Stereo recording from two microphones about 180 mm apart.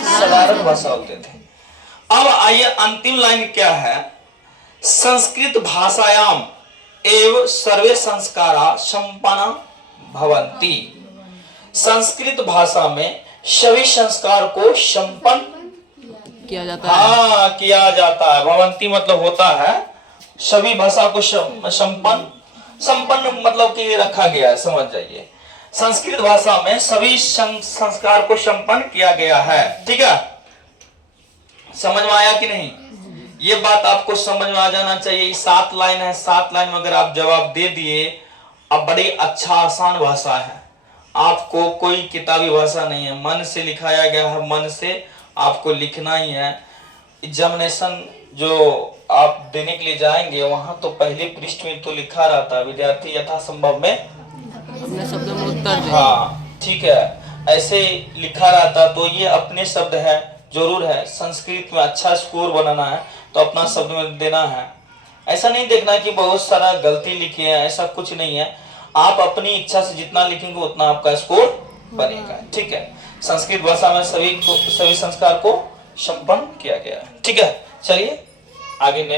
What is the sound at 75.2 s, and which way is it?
Speech, 20° left (ahead or behind).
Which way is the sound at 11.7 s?
25° left (ahead or behind).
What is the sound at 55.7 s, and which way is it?
A man's voice, 35° left (ahead or behind).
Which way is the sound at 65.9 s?
20° left (ahead or behind).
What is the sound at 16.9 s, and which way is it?
Speech, 20° left (ahead or behind).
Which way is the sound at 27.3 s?
15° left (ahead or behind).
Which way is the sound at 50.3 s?
20° left (ahead or behind).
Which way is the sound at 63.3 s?
20° left (ahead or behind).